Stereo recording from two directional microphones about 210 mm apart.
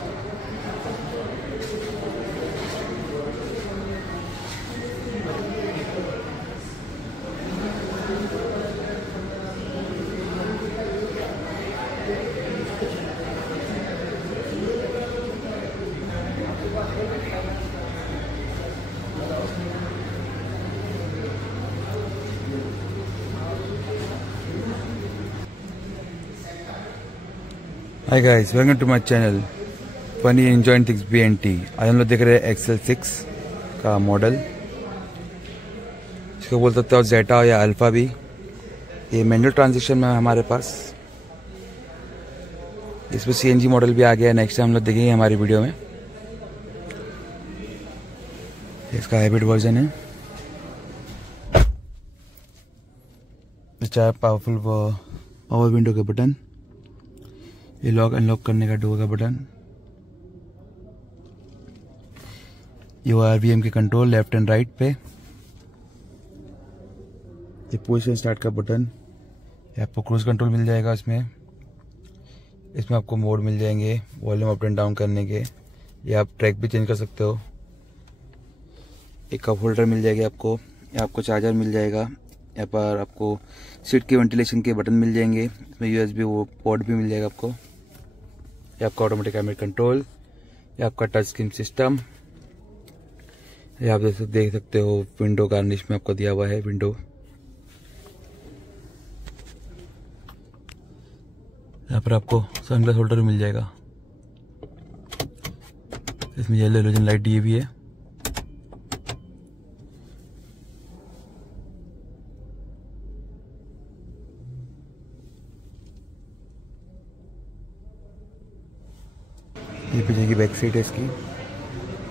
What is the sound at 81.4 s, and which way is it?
A man's voice, centre (ahead or behind).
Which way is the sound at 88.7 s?
Centre (ahead or behind).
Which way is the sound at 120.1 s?
10° left (ahead or behind).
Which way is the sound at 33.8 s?
5° left (ahead or behind).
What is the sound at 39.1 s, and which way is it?
A man's voice, centre (ahead or behind).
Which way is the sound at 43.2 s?
Centre (ahead or behind).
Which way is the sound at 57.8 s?
Centre (ahead or behind).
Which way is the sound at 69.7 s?
Centre (ahead or behind).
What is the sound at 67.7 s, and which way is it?
Speech, 15° left (ahead or behind).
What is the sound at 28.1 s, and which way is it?
A man's voice, 20° left (ahead or behind).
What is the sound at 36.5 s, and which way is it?
A man's voice, centre (ahead or behind).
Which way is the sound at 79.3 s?
Centre (ahead or behind).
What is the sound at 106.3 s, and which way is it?
A man's voice, centre (ahead or behind).